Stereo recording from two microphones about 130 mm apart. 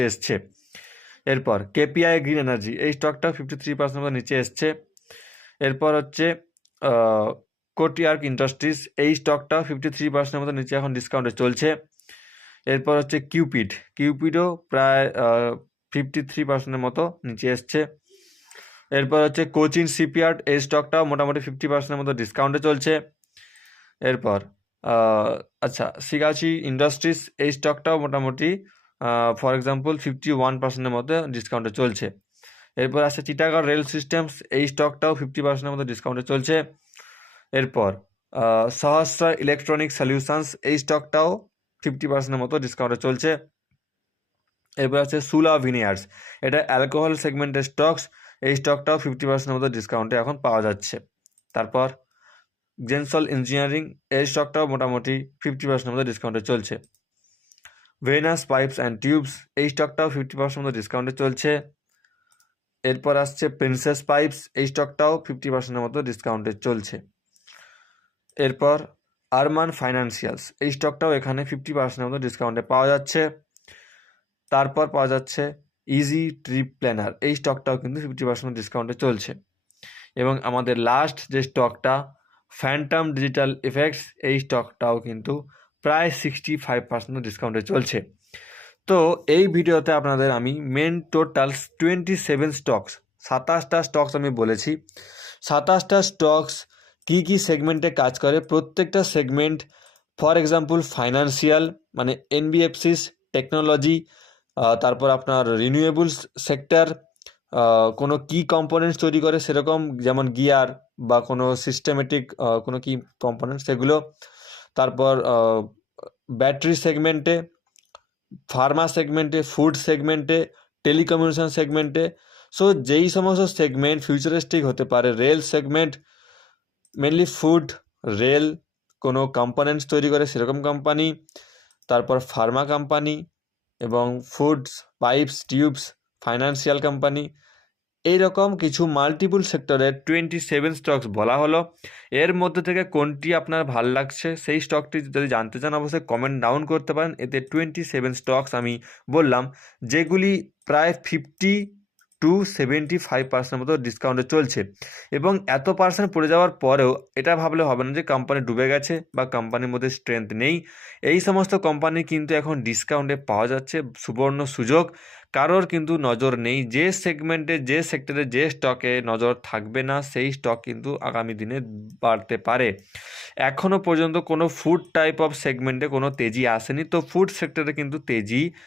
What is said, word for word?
এসছে। এরপর KPI green energy, এই স্টকটা ফিফটি থ্রি পার্সেন্ট মতো নিচে এসছে। এরপর হচ্ছে কোটিআর্ক ইন্ডাস্ট্রিজ, এই স্টকটা ফিফটি থ্রি পার্সেন্টের মতো নিচে এখন ডিসকাউন্টে চলছে। এরপর হচ্ছে কিউপিড, কিউপিডও প্রায় ফিফটি থ্রি পার্সেন্টের মতো নিচে এসছে। এরপর হচ্ছে কোচিন শিপইয়ার্ড, এই স্টকটাও মোটামুটি ফিফটি পার্সেন্টের মতো ডিসকাউন্টে চলছে। এরপর আচ্ছা শিগাচি ইন্ডাস্ট্রিজ, এই স্টকটাও মোটামুটি ফর এক্সাম্পল ফিফটি ওয়ান পার্সেন্টের মতো ডিসকাউন্টে চলছে। এরপর আসছে চিটাগড় রেল সিস্টেমস, এই স্টকটাও ফিফটি পার্সেন্টের মতো ডিসকাউন্টে চলছে। এরপর সহস্র ইলেকট্রনিক সলিউশনস, এই স্টকটাও ফিফটি পার্সেন্টের মতো ডিসকাউন্টে চলছে। এরপর আছে সুলা ভিনিয়ার্স, এটা অ্যালকোহল সেগমেন্টের স্টকস, এই স্টকটাও ফিফটি পার্সেন্টের মতো ডিসকাউন্টে এখন পাওয়া যাচ্ছে। তারপর জেনসল ইঞ্জিনিয়ারিং, এই স্টকটাও মোটামুটি ফিফটি পার্সেন্টের মতো ডিসকাউন্টে চলছে। ভেনাস পাইপস অ্যান্ড টিউবস, এই স্টকটাও ফিফটি পার্সেন্ট মতো ডিসকাউন্টে চলছে। এরপর আসছে প্রিন্সেস পাইপস, এই স্টকটাও ফিফটি পার্সেন্টের মতো ডিসকাউন্টে চলছে। এরপর আরমান ফাইন্যান্সিয়ালস, এই স্টকটাও এখানে ফিফটি পার্সেন্টের মতো ডিসকাউন্টে পাওয়া যাচ্ছে। তারপর পাওয়া যাচ্ছে ইজি ট্রিপ প্ল্যানার, এই স্টকটাও কিন্তু ফিফটি পার্সেন্ট ডিসকাউন্টে চলছে। এবং আমাদের লাস্ট যে স্টকটা ফ্যান্টম ডিজিটাল ইফেক্টস, এই স্টকটাও কিন্তু প্রায় সিক্সটি ফাইভ পার্সেন্ট ডিসকাউন্টে চলছে। তো এই ভিডিওতে আপনাদের আমি main total twenty seven stocks, সাতাশটা স্টকস আমি বলেছি। সাতাশটা স্টকস কী কী সেগমেন্টে কাজ করে, প্রত্যেকটা সেগমেন্ট ফর এক্সাম্পল ফাইন্যান্সিয়াল মানে এনবিএফসিস, টেকনোলজি, তারপর আপনার রিনিউয়েবলস সেক্টর, কোনো কি কম্পোনেন্টস তৈরি করে সেরকম যেমন গিয়ার বা কোনো সিস্টেমেটিক কোনো কি কম্পোনেন্টস সেগুলো, তারপর ব্যাটারি সেগমেন্টে, ফার্মা সেগমেন্টে, ফুড সেগমেন্টে, টেলিকমিউনিকেশন সেগমেন্টে। সো যেই সমস্ত সেগমেন্ট ফিউচারিস্টিক হতে পারে, rail segment mainly food, rail কোনো কম্পোনেন্টস তৈরি করে সেরকম কোম্পানি, তারপর ফার্মা কোম্পানি এবং foods, pipes, tubes, financial company, এইরকম কিছু মাল্টিপল সেক্টরের টোয়েন্টি সেভেন স্টকস বলা হলো। এর মধ্যে থেকে কোনটি আপনার ভাল লাগছে সেই স্টকটি যদি জানতে চান অবশ্যই কমেন্ট ডাউন করতে পারেন। এতে টোয়েন্টি সেভেন স্টকস আমি বললাম যেগুলি প্রায় fifty two seventy five percent মতো ডিসকাউন্টে চলছে। এবং এত পার্সেন্ট পড়ে যাওয়ার পরেও এটা ভাবলে হবে না যে কোম্পানি ডুবে গেছে বা কোম্পানির মধ্যে স্ট্রেংথ নেই। এই সমস্ত কোম্পানি কিন্তু এখন ডিসকাউন্টে পাওয়া যাচ্ছে, সুবর্ণ সুযোগ। কারোর কিন্তু নজর নেই, যে সেগমেন্টে যে সেক্টরে যে স্টকে নজর থাকবে না সেই স্টক কিন্তু আগামী দিনে বাড়তে পারে। এখনও পর্যন্ত কোনো ফুড টাইপ অফ সেগমেন্টে কোনো তেজি আসেনি, তো ফুড সেক্টরে কিন্তু তেজি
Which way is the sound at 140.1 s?
5° left (ahead or behind).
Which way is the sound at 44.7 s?
15° left (ahead or behind).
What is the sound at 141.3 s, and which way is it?
Speech, 10° left (ahead or behind).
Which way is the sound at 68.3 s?
15° left (ahead or behind).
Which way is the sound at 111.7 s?
30° left (ahead or behind).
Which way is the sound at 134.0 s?
25° left (ahead or behind).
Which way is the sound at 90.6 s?
Centre (ahead or behind).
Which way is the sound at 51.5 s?
15° left (ahead or behind).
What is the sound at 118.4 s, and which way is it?
Speech, 35° left (ahead or behind).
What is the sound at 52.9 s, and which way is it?
Speech, 20° left (ahead or behind).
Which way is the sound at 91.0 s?
15° left (ahead or behind).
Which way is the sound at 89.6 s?
5° left (ahead or behind).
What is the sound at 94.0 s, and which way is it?
Speech, 25° left (ahead or behind).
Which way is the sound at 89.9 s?
15° left (ahead or behind).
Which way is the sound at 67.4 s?
15° left (ahead or behind).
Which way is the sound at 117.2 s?
35° left (ahead or behind).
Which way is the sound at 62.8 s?
25° left (ahead or behind).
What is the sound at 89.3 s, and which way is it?
Speech, 20° right (ahead or behind).